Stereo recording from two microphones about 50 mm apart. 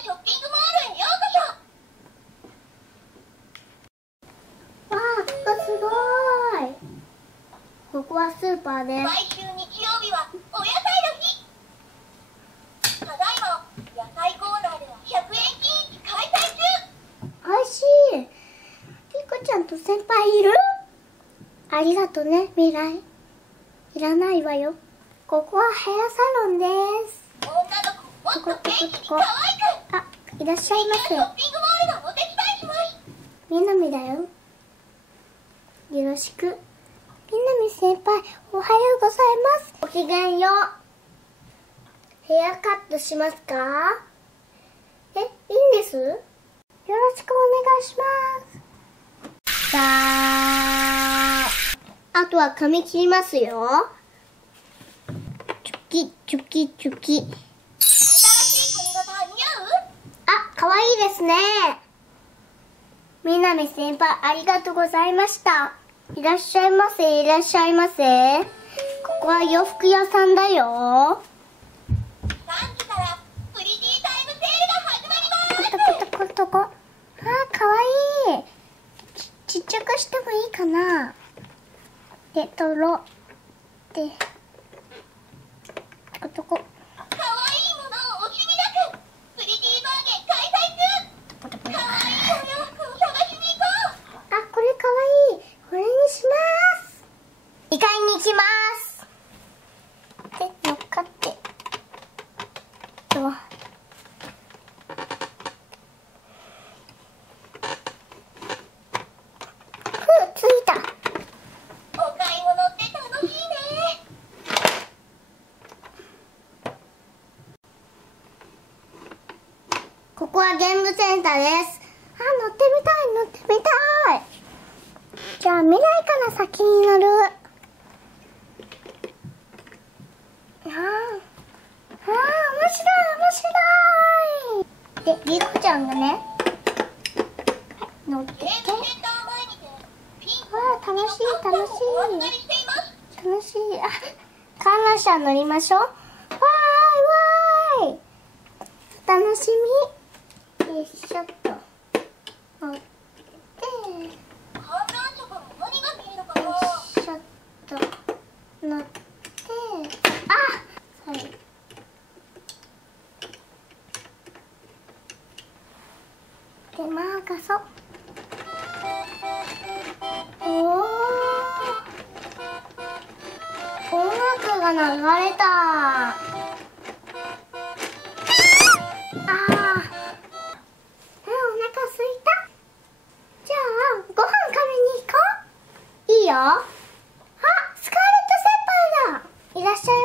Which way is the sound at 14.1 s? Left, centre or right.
Right.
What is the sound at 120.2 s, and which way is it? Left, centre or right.
A child's voice, right.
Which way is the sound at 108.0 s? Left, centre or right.
Centre.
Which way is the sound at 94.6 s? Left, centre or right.
Left.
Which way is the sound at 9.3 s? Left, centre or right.
Right.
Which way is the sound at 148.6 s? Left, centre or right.
Right.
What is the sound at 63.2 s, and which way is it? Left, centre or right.
A child's voice, left.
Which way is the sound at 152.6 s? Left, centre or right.
Right.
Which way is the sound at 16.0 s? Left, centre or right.
Right.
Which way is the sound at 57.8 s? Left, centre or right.
Centre.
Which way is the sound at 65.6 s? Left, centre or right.
Left.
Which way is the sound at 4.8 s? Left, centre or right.
Right.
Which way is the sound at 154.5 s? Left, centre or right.
Right.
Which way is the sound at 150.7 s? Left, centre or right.
Right.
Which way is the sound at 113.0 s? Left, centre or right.
Right.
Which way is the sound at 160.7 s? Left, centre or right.
Right.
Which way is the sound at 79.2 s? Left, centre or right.
Right.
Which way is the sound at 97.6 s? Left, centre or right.
Right.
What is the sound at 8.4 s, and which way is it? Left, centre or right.
A child's voice, left.